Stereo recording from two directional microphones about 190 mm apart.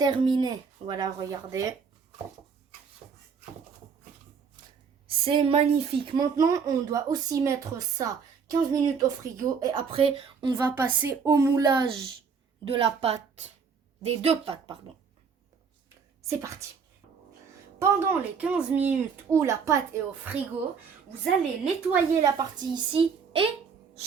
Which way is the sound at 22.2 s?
20° right (ahead or behind).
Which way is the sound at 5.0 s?
25° right (ahead or behind).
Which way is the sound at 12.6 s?
30° right (ahead or behind).